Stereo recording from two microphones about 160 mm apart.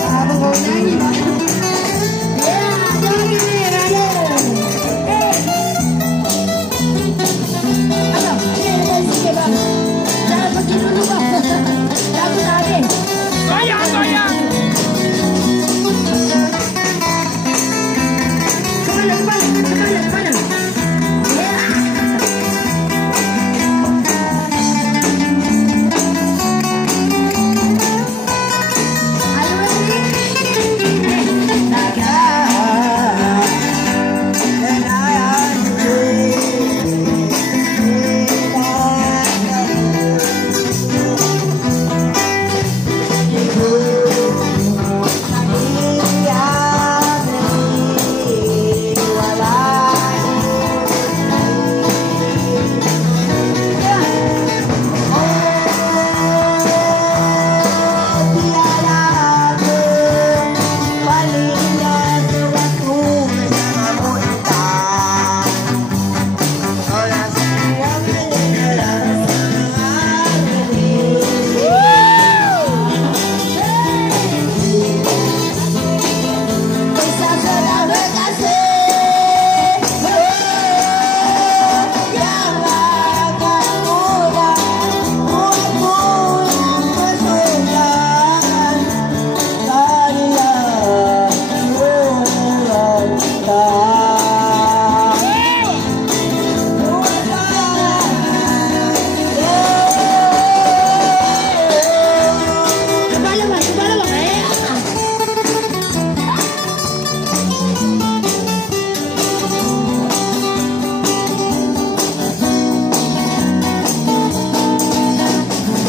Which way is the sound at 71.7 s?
30° left (ahead or behind).